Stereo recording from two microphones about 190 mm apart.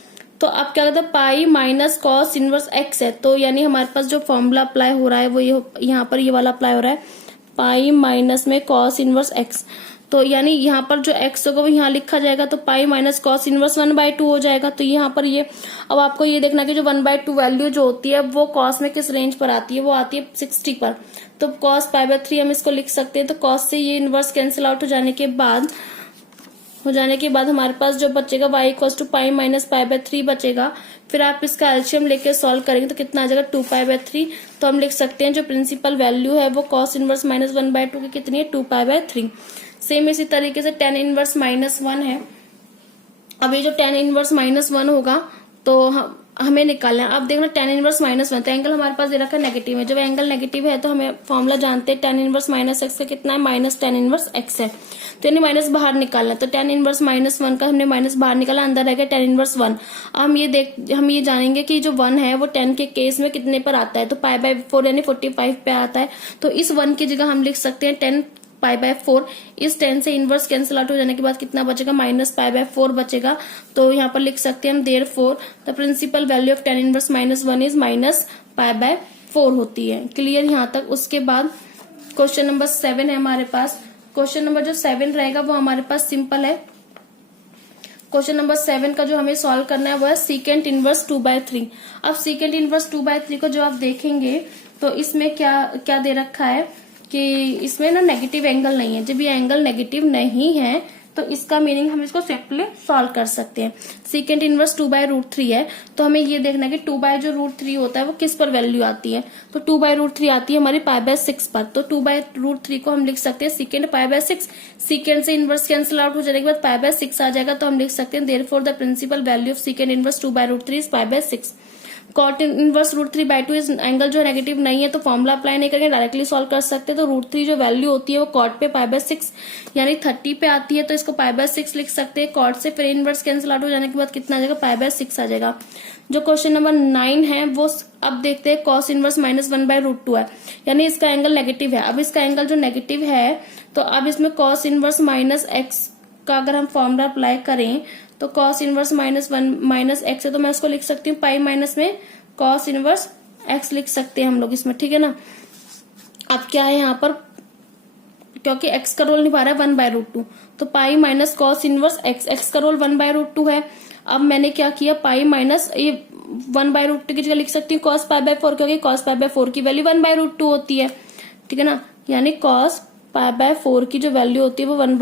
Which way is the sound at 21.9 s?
35° left (ahead or behind).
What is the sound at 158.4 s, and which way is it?
A woman's voice, 40° left (ahead or behind).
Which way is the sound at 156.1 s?
35° left (ahead or behind).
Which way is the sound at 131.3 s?
50° left (ahead or behind).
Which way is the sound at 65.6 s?
35° left (ahead or behind).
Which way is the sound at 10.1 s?
40° left (ahead or behind).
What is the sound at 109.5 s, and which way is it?
A woman's voice, 35° left (ahead or behind).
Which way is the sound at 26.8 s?
35° left (ahead or behind).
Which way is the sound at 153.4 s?
40° left (ahead or behind).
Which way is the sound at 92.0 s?
45° left (ahead or behind).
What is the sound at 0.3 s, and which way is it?
A woman's voice, 40° left (ahead or behind).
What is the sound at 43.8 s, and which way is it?
A woman's voice, 30° left (ahead or behind).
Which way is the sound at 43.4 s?
35° left (ahead or behind).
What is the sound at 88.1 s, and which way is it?
A woman's voice, 50° left (ahead or behind).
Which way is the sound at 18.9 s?
30° left (ahead or behind).